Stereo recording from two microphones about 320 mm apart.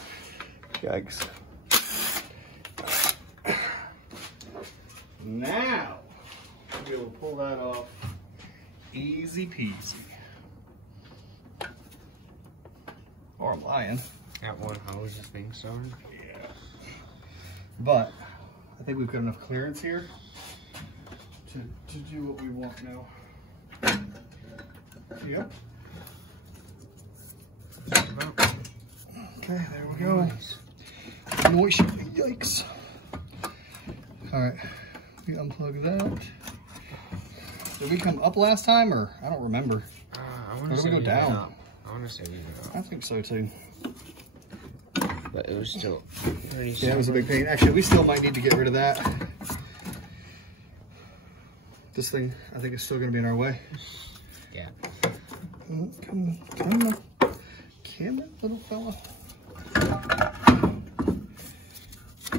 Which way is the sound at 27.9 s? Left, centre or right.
Centre.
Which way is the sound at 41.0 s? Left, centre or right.
Right.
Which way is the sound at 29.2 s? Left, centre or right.
Right.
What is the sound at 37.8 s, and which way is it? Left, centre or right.
Speech, right.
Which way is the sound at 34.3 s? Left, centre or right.
Right.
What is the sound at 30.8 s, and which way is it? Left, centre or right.
Power windows, right.